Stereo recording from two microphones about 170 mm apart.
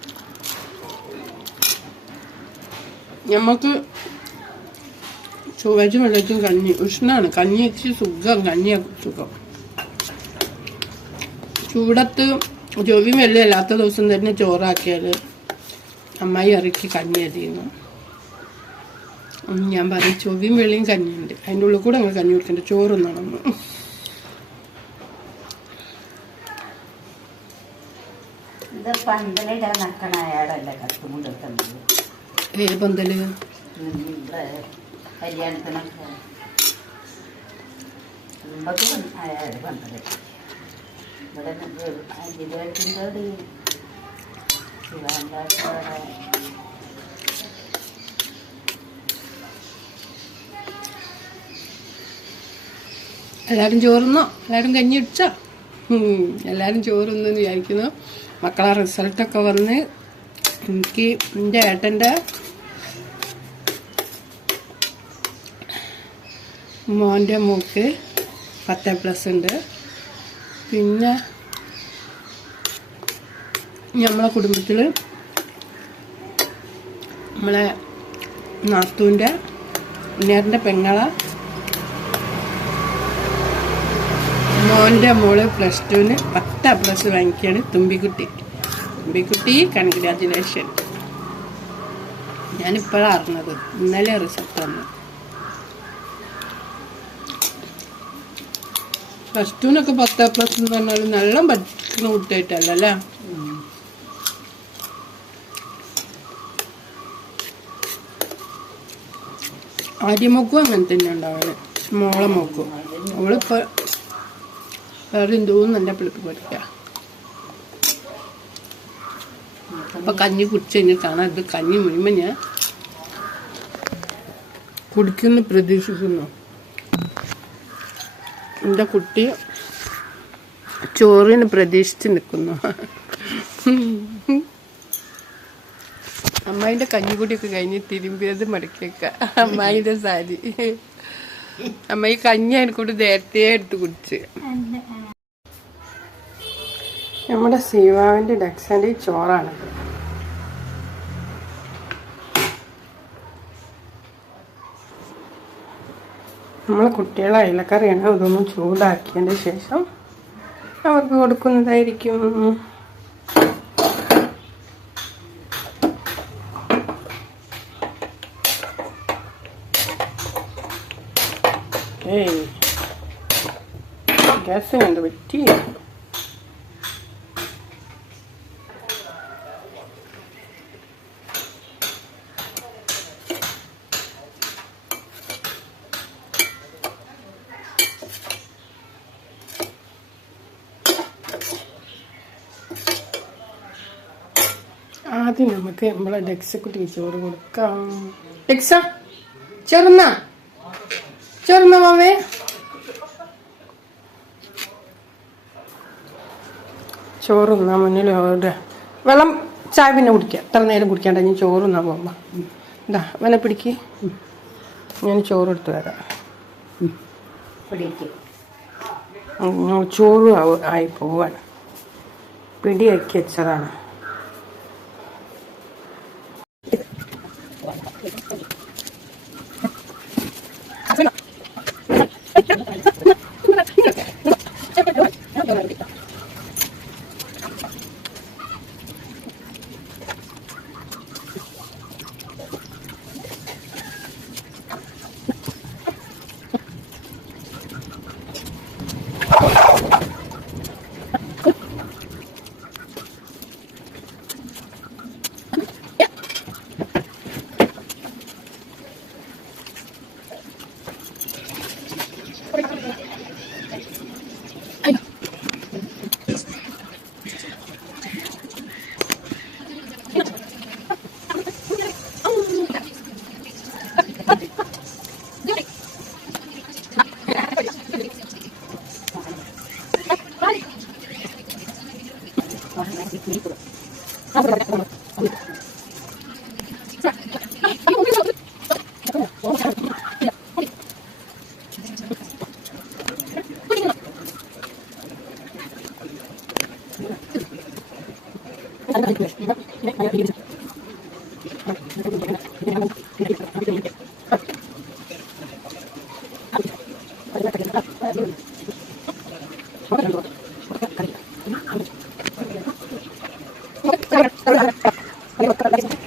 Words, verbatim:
നമുക്ക് ചൊവ്വാഴ്ച വെള്ളച്ചും കഞ്ഞി ഉഷ്ണാണ്. കഞ്ഞി ഇച്ചിരി സുഖം, കഞ്ഞിയാണ് സുഖം. ചൂടത്ത് ചൊവ്വയും വെള്ളം അല്ലാത്ത ദിവസം തന്നെ ചോറാക്കിയാൽ അമ്മായി ഇറക്കി കഞ്ഞി അരിയുന്നു. ഞാൻ പറയും ചൊവ്വയും വെള്ളിയും കഞ്ഞിയുണ്ട്, അതിൻ്റെ ഉള്ളിൽ കൂടെ ഞങ്ങൾ കഞ്ഞി കുടിക്കേണ്ട, ചോറും നടന്നു. ഏത് പന്തല്? എല്ലാരും ചോറുന്നോ? എല്ലാരും കഞ്ഞി കുടിച്ചോ? എല്ലാരും ചോറുന്നു വിചാരിക്കുന്നു. മക്കളെ റിസൾട്ടൊക്കെ വന്ന് എനിക്ക് എൻ്റെ ഏട്ടൻ്റെ മോൻ്റെ മൂക്ക് പത്ത് പ്ലസ് ഉണ്ട്. പിന്നെ നമ്മളെ കുടുംബത്തിൽ നമ്മളെ നാത്തൂൻ്റെ ഉണ്ണിയേട്ടൻ്റെ പെങ്ങളെ മോൻ്റെ മോള് പ്ലസ് ടുവിന് പത്ത് പ്ലസ് വാങ്ങിക്കുകയാണ്. തുമ്പിക്കുട്ടി തുമ്പിക്കുട്ടി കൺഗ്രാജുലേഷൻ. ഞാനിപ്പോഴാണ് അറിഞ്ഞത്, ഇന്നലെ റിസൾട്ട് വന്നു. പ്ലസ് ടുവിനൊക്കെ പത്ത് പ്ലസ് എന്ന് പറഞ്ഞാൽ നല്ല പഠിക്കുന്ന കുട്ടിയായിട്ടല്ല അല്ലേ? ആര്യമോക്കും അങ്ങനെ തന്നെ ഉണ്ടാവല്. മോളെ മോക്കും അവളിപ്പോ വേറെ എന്തോന്നും എൻ്റെ പിളിപ്പ് പഠിക്ക. അപ്പൊ കഞ്ഞി കുടിച്ച് കഴിഞ്ഞാൽ കാണാം. ഇത് കഞ്ഞി മുഴുവൻ ഞാൻ കുടിക്കുന്നു പ്രതീക്ഷിക്കുന്നു. എൻ്റെ കുട്ടി ചോറിന് പ്രതീക്ഷിച്ച് നിൽക്കുന്നു. അമ്മായിൻ്റെ കഞ്ഞിക്കുട്ടിയൊക്കെ കഴിഞ്ഞ് തിരുമ്പിയത് മടക്കിയേക്ക. അമ്മായിൻ്റെ സാരി അമ്മായി കഞ്ഞി അതിനെക്കൂടി നേരത്തെ എടുത്ത് കുടിച്ച്. നമ്മുടെ സീവാവിൻ്റെ ഡക്സാൻ്റെ ചോറാണത്. നമ്മളെ കുട്ടികളെ അയലക്കറിയാണ്. അതൊന്നും ചൂടാക്കിയതിൻ്റെ ശേഷം അവർക്ക് കൊടുക്കുന്നതായിരിക്കും. ഏയ് ഗ്യാസ് കണ്ടു പറ്റി. ആദ്യം നമുക്ക് നമ്മളെ ഡെക്സക്കുട്ടി ചോറ് കൊടുക്കാം. ഡെക്സ ചെറുന്ന ചെറുന്ന മാമേ. ചോറുന്നാ മുന്നിൽ വെള്ളം ചായ പിന്നെ കുടിക്കാം. എത്ര നേരം കുടിക്കാണ്ട ഞാൻ ചോറുന്നാ പോകുമ്പോ എന്താ വില പിടിക്ക്. ഞാൻ ചോറ് എടുത്ത് വരാം. ചോറ് ആയി പോവാൻ പിടിയാക്കി വെച്ചതാണ്.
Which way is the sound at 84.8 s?
20° left (ahead or behind).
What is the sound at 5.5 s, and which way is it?
Speech, 25° left (ahead or behind).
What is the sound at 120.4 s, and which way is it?
Speech, 45° right (ahead or behind).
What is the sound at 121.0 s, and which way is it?
Speech, 20° left (ahead or behind).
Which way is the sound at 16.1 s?
20° left (ahead or behind).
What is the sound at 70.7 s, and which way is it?
Speech, 30° left (ahead or behind).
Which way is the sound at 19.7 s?
20° left (ahead or behind).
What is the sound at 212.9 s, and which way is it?
A woman's voice, centre (ahead or behind).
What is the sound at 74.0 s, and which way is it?
Speech, 20° left (ahead or behind).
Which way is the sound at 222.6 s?
5° right (ahead or behind).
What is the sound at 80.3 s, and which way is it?
Speech, 20° left (ahead or behind).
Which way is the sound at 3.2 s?
25° left (ahead or behind).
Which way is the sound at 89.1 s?
20° left (ahead or behind).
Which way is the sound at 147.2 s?
Centre (ahead or behind).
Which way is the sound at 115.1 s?
25° left (ahead or behind).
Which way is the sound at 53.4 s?
20° left (ahead or behind).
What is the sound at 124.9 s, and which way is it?
Speech, 70° left (ahead or behind).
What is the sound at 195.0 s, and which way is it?
A woman's voice, centre (ahead or behind).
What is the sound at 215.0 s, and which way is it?
A woman's voice, centre (ahead or behind).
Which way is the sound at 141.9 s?
Centre (ahead or behind).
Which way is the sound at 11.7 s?
20° left (ahead or behind).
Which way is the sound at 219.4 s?
Centre (ahead or behind).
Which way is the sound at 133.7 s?
5° right (ahead or behind).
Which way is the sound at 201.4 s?
15° right (ahead or behind).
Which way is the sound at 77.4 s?
25° left (ahead or behind).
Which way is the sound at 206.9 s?
5° left (ahead or behind).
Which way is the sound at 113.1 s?
20° left (ahead or behind).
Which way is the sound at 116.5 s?
30° left (ahead or behind).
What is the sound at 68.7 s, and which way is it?
Speech, 20° left (ahead or behind).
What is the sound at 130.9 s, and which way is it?
Speech, 10° left (ahead or behind).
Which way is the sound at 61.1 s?
10° left (ahead or behind).